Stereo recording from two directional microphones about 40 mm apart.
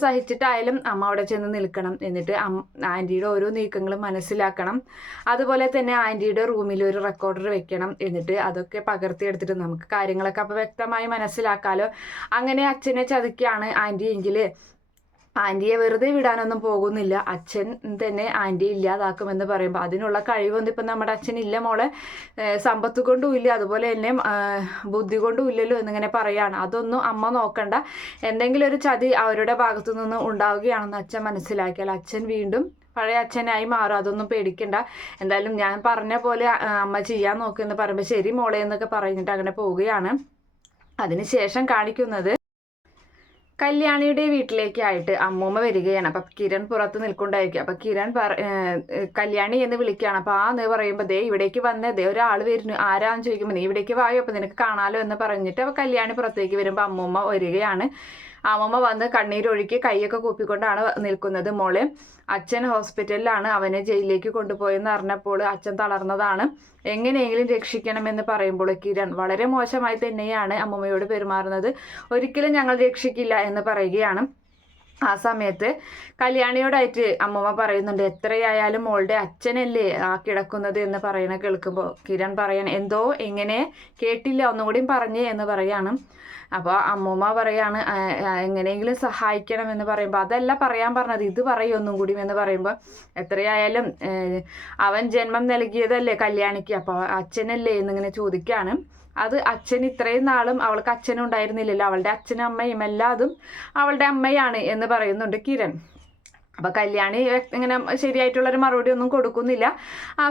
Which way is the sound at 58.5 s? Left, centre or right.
Right.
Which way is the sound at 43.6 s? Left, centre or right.
Right.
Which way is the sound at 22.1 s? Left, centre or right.
Right.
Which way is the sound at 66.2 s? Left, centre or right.
Right.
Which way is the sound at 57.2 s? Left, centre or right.
Right.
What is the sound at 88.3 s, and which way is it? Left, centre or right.
A woman's voice, right.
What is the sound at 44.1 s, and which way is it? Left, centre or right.
A woman's voice, right.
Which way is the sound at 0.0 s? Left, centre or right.
Right.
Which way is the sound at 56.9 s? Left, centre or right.
Right.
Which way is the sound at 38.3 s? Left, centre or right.
Right.